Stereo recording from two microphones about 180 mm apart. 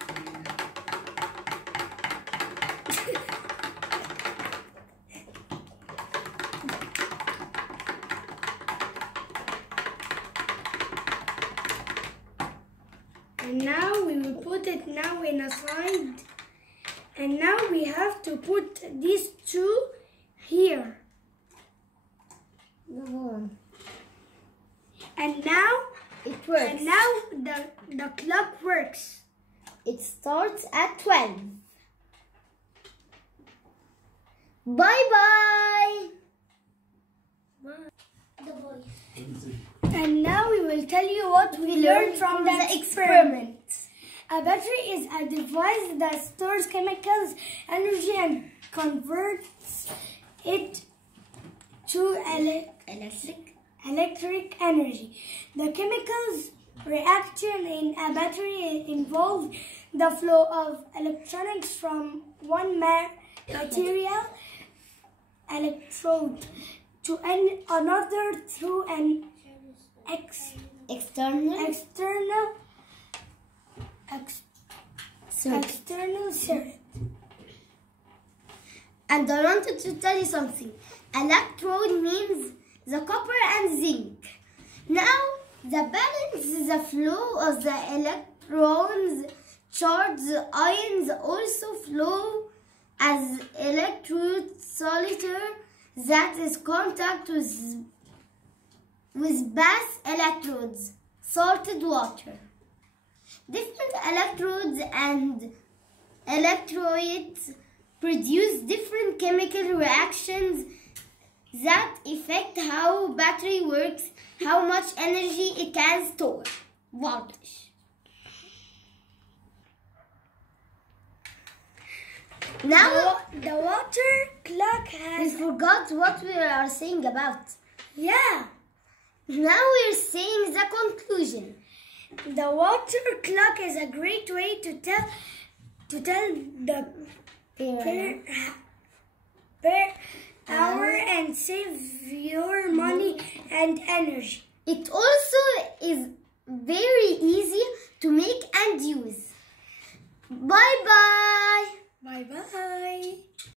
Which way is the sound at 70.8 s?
5° left (ahead or behind).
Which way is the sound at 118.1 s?
35° left (ahead or behind).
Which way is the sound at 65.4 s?
10° right (ahead or behind).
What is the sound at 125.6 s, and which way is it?
A woman's voice, 25° left (ahead or behind).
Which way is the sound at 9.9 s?
5° right (ahead or behind).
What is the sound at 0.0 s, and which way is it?
Music, centre (ahead or behind).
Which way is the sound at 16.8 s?
10° right (ahead or behind).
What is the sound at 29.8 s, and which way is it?
A woman's voice, 10° left (ahead or behind).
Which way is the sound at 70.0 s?
10° right (ahead or behind).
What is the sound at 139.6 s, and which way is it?
A woman's voice, 10° right (ahead or behind).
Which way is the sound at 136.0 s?
15° right (ahead or behind).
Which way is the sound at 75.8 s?
10° right (ahead or behind).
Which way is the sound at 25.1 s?
5° right (ahead or behind).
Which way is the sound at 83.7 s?
10° left (ahead or behind).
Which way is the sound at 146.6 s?
20° left (ahead or behind).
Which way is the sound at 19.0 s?
10° right (ahead or behind).